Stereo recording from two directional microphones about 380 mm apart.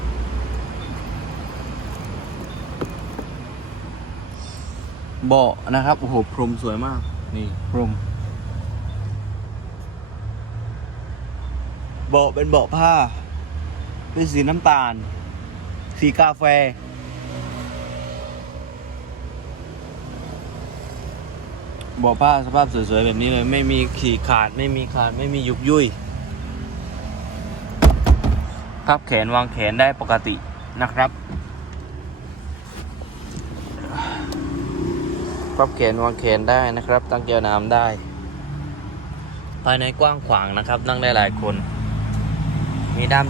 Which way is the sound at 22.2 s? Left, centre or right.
Centre.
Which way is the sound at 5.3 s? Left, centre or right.
Centre.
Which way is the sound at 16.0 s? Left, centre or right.
Right.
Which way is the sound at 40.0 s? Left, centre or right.
Right.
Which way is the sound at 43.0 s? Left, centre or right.
Centre.